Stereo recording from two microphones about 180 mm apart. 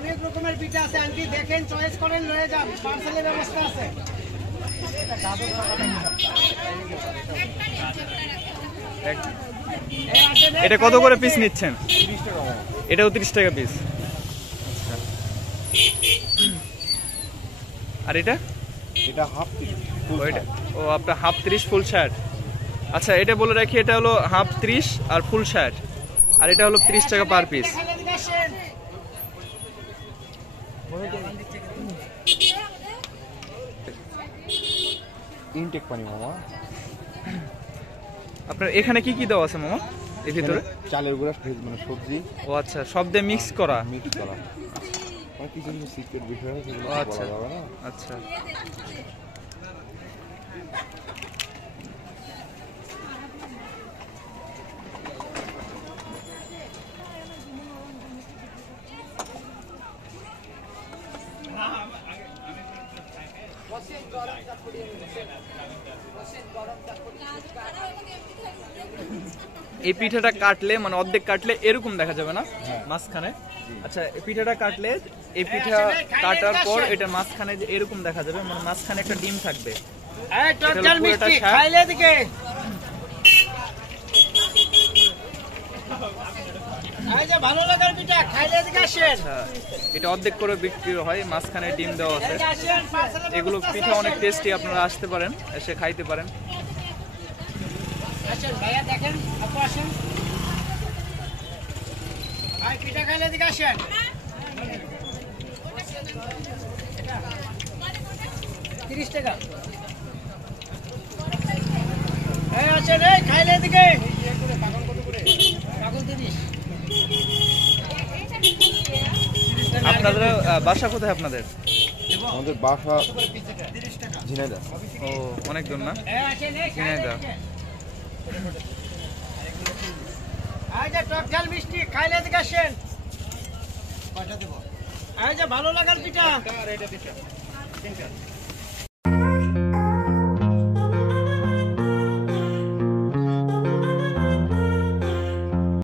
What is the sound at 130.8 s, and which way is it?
Speech, 10° right (ahead or behind).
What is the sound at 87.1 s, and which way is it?
Speech, 35° right (ahead or behind).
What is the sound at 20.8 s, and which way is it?
A man's voice, centre (ahead or behind).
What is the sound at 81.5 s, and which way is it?
Speech, 20° right (ahead or behind).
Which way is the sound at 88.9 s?
Centre (ahead or behind).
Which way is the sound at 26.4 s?
10° right (ahead or behind).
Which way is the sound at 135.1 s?
30° right (ahead or behind).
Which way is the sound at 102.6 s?
45° right (ahead or behind).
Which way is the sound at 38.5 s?
10° right (ahead or behind).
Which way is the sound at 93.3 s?
5° left (ahead or behind).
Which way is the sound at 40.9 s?
25° left (ahead or behind).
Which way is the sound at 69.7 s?
5° right (ahead or behind).